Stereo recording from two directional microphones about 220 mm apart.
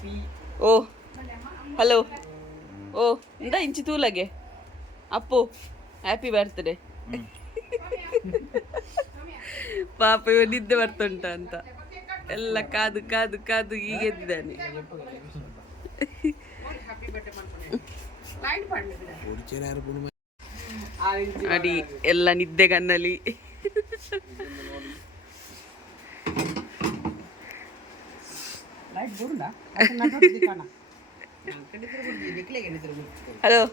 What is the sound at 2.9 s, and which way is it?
A woman's voice, centre (ahead or behind).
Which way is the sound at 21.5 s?
Centre (ahead or behind).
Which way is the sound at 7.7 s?
10° left (ahead or behind).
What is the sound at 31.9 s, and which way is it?
A woman's voice, 10° right (ahead or behind).